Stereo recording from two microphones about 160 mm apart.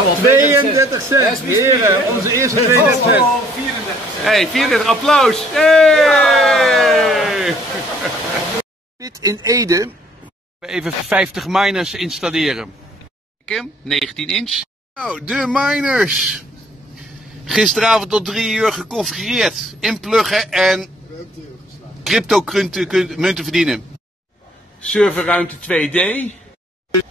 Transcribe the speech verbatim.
tweeëndertig cent. Heren, onze eerste tweeëndertig cent. Oh, vierendertig cent. Hey, vierendertig, applaus. Hey! Dit in Ede. Even vijftig miners installeren. negentien inch. Nou, de miners. Gisteravond tot drie uur geconfigureerd. Inpluggen en crypto munten verdienen. Serverruimte twee D.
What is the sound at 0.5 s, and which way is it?
A man's voice, 15° right (ahead or behind).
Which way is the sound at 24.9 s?
5° left (ahead or behind).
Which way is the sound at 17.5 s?
5° right (ahead or behind).